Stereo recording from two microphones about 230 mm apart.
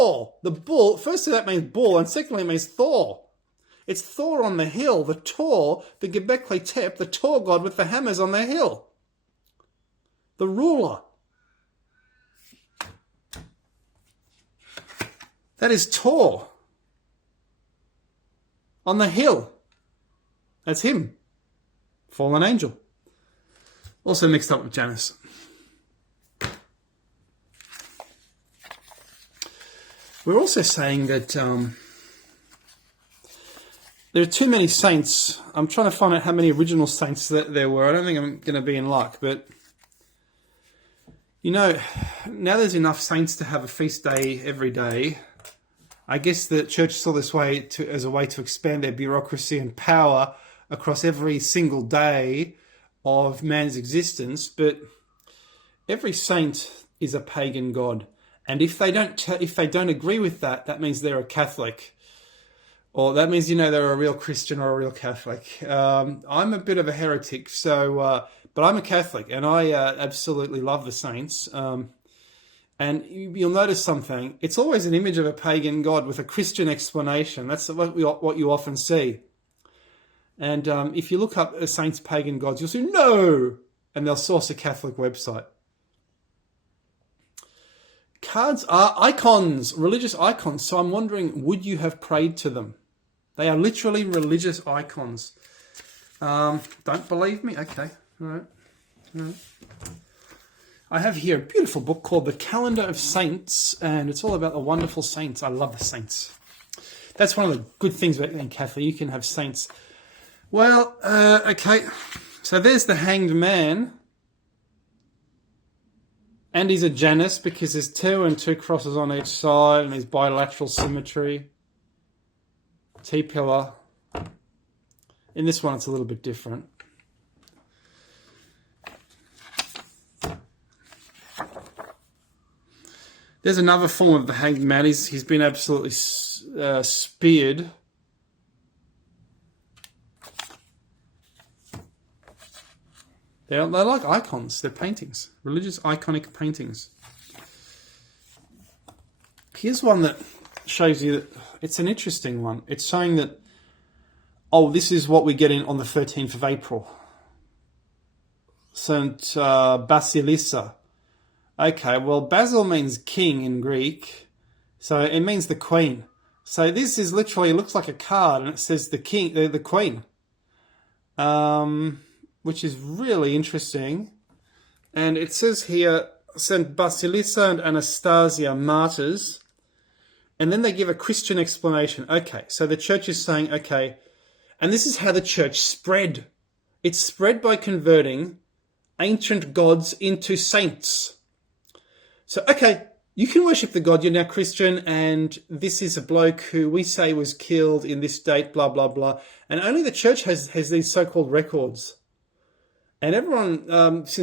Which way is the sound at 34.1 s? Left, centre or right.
Right.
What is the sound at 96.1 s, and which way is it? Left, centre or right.
Speech, right.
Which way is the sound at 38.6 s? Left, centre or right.
Right.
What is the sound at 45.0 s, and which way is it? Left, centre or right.
Speech, right.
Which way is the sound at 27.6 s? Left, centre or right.
Centre.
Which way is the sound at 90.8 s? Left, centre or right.
Right.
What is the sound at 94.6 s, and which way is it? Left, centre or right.
Speech, right.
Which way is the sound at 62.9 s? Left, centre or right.
Right.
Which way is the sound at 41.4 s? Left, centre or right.
Right.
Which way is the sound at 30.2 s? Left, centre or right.
Right.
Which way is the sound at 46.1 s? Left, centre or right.
Right.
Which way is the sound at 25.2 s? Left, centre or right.
Right.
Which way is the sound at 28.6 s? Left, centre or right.
Centre.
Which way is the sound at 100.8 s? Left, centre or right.
Right.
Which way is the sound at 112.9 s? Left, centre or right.
Right.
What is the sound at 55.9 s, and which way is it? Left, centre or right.
Speech, right.